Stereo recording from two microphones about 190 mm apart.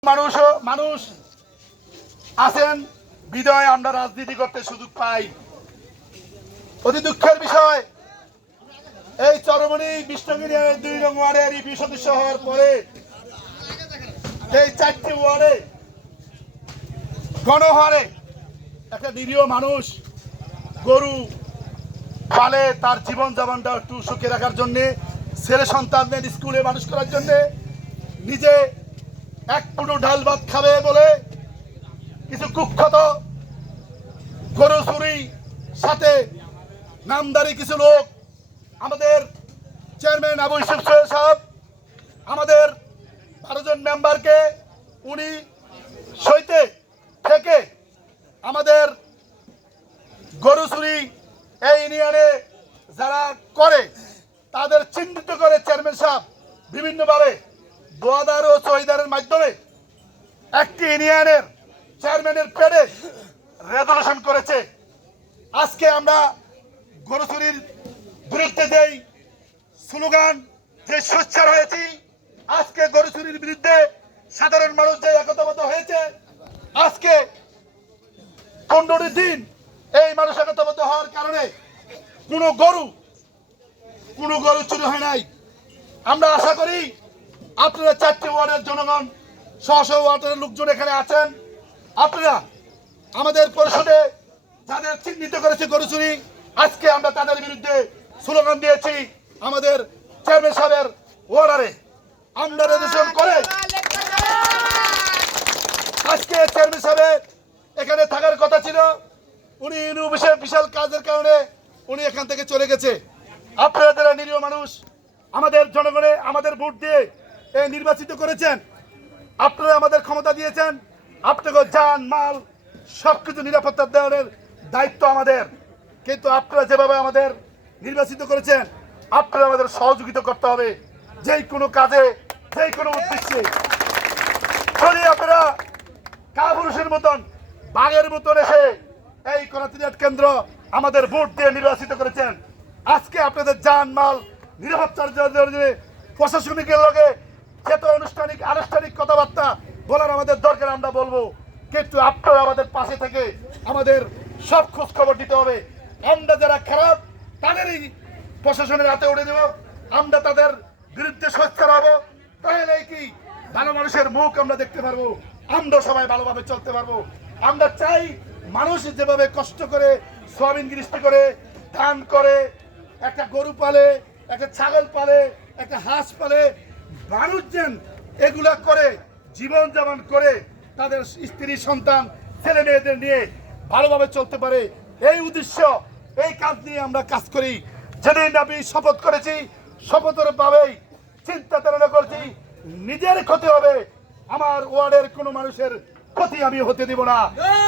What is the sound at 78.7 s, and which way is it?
A man's voice, 20° left (ahead or behind).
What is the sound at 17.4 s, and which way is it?
A man's voice, 35° left (ahead or behind).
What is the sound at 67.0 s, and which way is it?
A man's voice, 40° left (ahead or behind).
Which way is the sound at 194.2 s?
10° left (ahead or behind).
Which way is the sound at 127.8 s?
20° left (ahead or behind).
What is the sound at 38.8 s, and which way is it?
Speech, 10° left (ahead or behind).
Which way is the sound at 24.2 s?
15° left (ahead or behind).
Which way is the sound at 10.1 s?
35° left (ahead or behind).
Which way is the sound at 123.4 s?
Centre (ahead or behind).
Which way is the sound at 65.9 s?
35° left (ahead or behind).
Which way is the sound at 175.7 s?
50° left (ahead or behind).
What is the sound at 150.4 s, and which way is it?
A man's voice, centre (ahead or behind).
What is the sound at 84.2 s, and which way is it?
A man's voice, 10° left (ahead or behind).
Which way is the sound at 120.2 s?
15° left (ahead or behind).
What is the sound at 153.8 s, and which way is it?
A man's voice, 25° left (ahead or behind).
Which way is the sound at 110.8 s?
20° right (ahead or behind).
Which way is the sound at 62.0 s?
20° left (ahead or behind).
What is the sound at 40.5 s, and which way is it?
A man's voice, centre (ahead or behind).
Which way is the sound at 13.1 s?
55° right (ahead or behind).